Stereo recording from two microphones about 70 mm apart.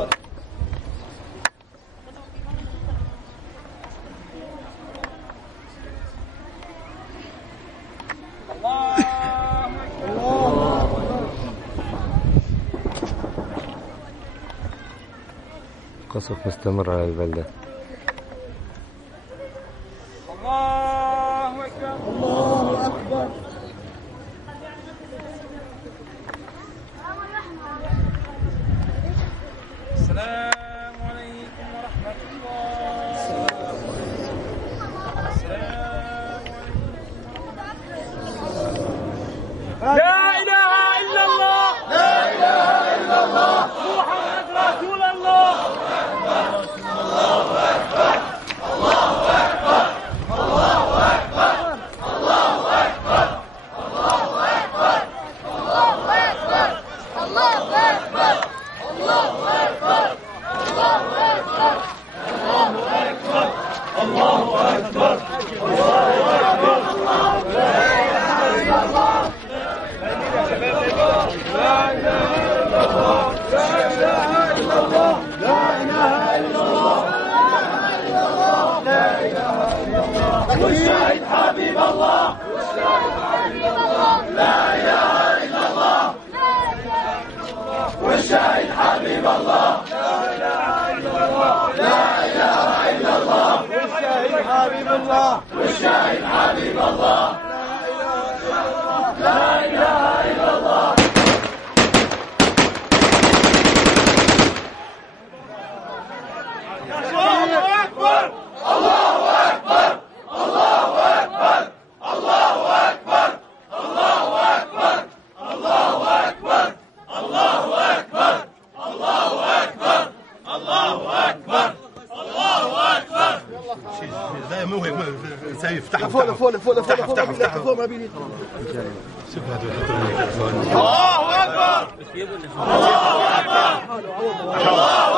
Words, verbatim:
قصف مستمر على البلدة. الله أكبر الله أكبر. السلام عليكم ورحمة الله. السلام عليكم. لا إله إلا الله لا إله إلا الله محمد رسول الله. والشاهد حبيب الله والشاهد حبيب الله لا إله إلا الله والشاهد حبيب الله لا إله إلا الله لا إله إلا الله والشاهد حبيب الله والشاهد حبيب الله لا إله إلا الله. الله أكبر الله أكبر الله أكبر الله أكبر الله أكبر الله أكبر الله أكبر الله أكبر الله أكبر الله أكبر. لا مو هيك افتحها فوق فوق فوق فوق افتحها فوق ما بيني. شوف هذا الله أكبر الله أكبر الله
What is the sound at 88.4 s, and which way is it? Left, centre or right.
Battle cry, left.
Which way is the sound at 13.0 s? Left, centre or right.
Centre.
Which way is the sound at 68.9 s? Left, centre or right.
Centre.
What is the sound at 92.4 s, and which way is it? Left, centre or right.
Chant, left.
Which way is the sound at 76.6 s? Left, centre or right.
Left.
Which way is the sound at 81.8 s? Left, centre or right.
Left.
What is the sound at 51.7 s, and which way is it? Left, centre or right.
Battle cry, centre.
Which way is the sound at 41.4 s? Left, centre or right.
Left.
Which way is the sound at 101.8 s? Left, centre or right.
Centre.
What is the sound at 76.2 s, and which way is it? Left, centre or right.
Choir, left.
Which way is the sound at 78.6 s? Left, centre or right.
Left.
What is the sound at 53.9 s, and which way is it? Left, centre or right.
Battle cry, left.